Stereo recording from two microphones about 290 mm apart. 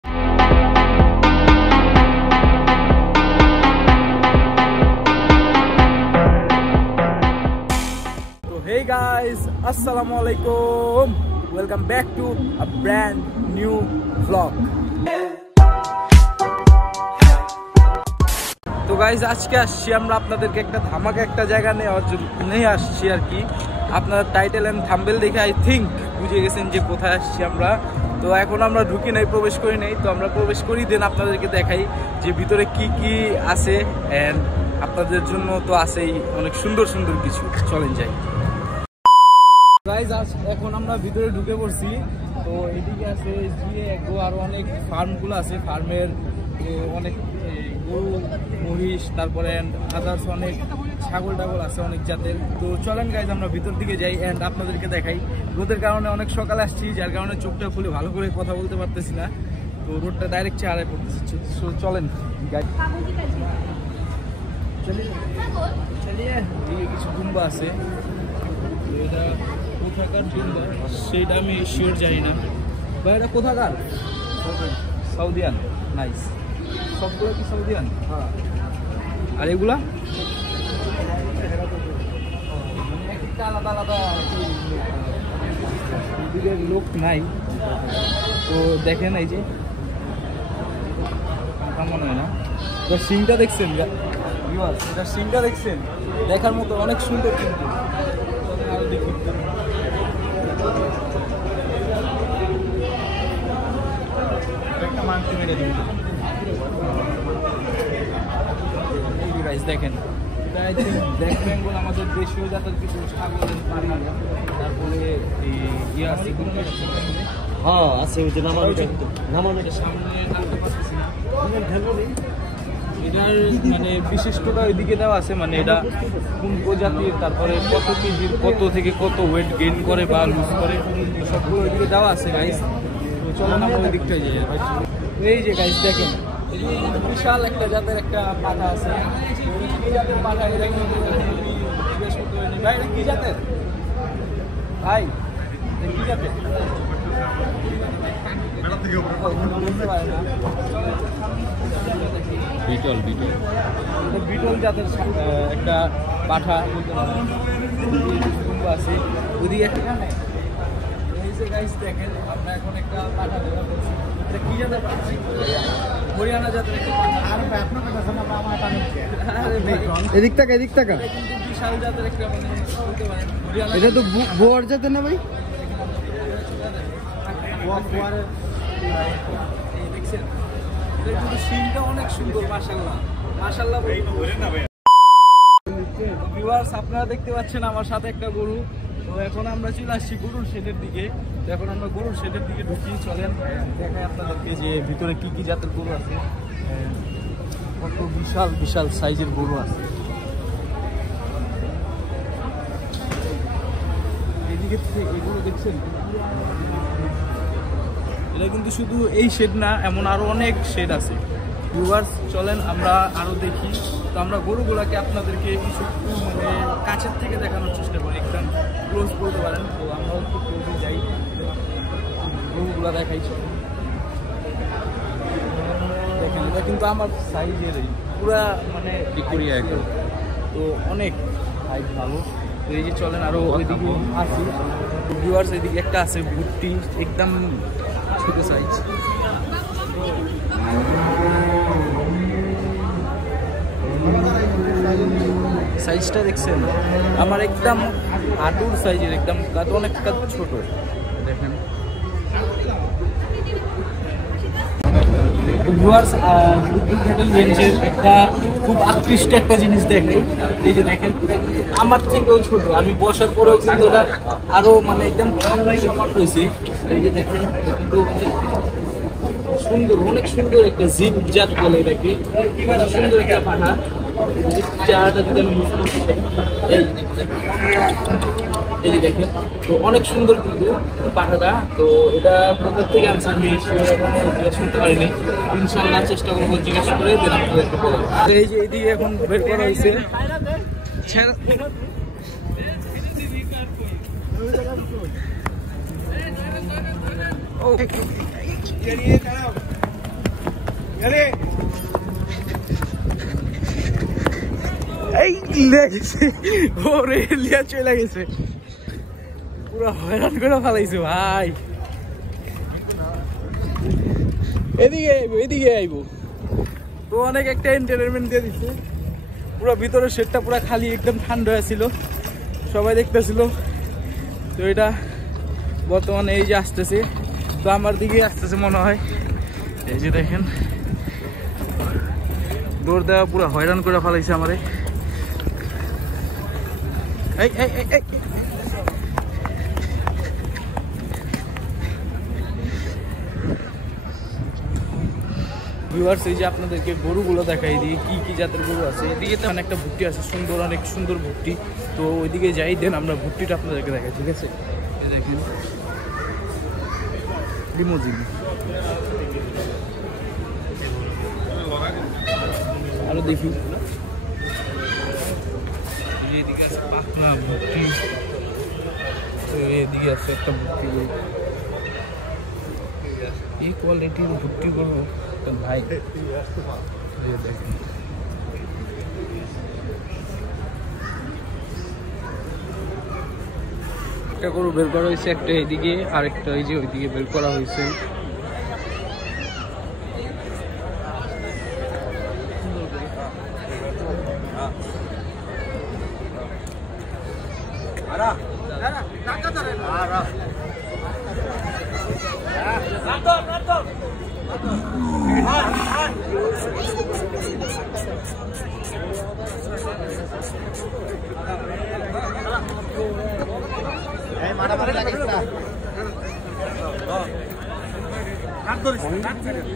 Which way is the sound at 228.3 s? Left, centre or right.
Centre.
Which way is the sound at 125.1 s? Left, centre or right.
Centre.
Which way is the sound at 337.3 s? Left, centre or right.
Centre.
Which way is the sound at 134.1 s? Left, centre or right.
Centre.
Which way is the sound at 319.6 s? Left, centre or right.
Centre.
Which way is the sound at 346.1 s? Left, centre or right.
Centre.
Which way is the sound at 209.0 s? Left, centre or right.
Centre.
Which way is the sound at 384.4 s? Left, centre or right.
Centre.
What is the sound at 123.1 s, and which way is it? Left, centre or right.
Speech, left.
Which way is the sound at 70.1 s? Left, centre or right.
Left.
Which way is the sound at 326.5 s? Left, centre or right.
Centre.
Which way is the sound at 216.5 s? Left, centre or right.
Centre.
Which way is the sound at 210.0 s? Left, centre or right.
Centre.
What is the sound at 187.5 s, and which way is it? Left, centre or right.
Speech, centre.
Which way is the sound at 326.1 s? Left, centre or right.
Centre.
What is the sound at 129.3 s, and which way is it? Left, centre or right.
A man's voice, centre.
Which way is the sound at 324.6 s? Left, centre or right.
Centre.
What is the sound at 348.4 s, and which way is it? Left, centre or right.
Speech, centre.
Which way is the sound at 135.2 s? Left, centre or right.
Right.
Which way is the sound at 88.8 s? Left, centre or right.
Right.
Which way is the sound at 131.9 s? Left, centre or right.
Centre.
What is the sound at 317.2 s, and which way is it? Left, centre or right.
Speech, centre.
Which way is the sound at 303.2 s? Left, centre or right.
Centre.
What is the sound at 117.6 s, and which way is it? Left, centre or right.
A man's voice, right.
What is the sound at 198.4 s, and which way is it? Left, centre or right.
Speech, centre.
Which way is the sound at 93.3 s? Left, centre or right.
Right.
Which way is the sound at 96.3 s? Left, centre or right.
Centre.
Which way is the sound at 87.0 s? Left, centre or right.
Right.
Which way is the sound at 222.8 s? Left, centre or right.
Centre.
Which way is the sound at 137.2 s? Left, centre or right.
Centre.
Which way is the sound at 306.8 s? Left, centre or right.
Centre.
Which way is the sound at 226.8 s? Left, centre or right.
Centre.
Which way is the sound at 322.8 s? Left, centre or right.
Centre.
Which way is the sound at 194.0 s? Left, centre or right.
Centre.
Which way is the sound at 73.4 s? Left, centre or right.
Centre.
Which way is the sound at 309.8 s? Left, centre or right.
Centre.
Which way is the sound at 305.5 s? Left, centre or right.
Centre.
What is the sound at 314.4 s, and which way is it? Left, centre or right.
Speech, centre.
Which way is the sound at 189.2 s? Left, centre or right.
Centre.